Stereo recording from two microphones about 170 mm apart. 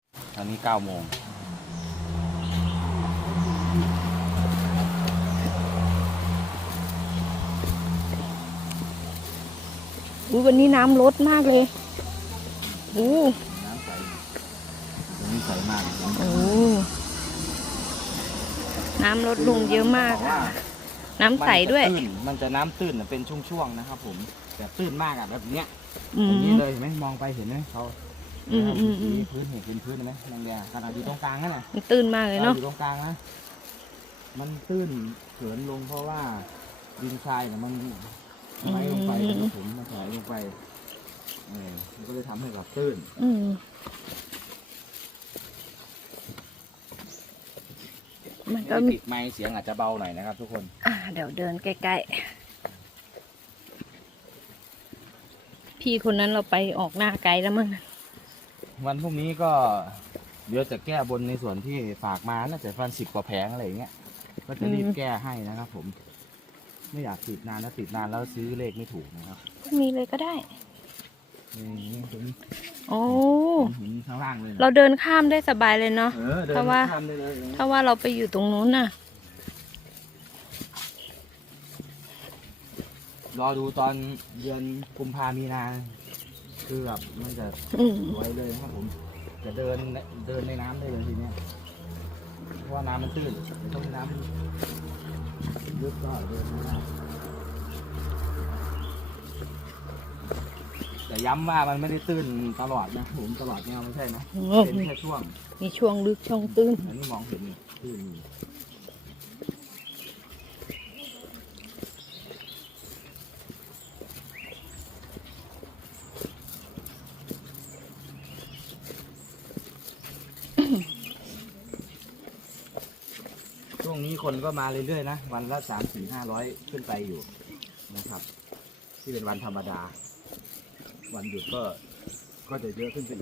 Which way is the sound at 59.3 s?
5° right (ahead or behind).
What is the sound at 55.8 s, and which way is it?
Speech, 25° right (ahead or behind).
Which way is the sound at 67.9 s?
15° right (ahead or behind).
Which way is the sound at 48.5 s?
15° right (ahead or behind).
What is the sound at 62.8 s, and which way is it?
Speech, 15° right (ahead or behind).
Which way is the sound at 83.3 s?
20° right (ahead or behind).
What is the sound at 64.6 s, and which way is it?
Speech, 10° right (ahead or behind).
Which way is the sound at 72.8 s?
10° right (ahead or behind).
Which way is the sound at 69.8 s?
15° right (ahead or behind).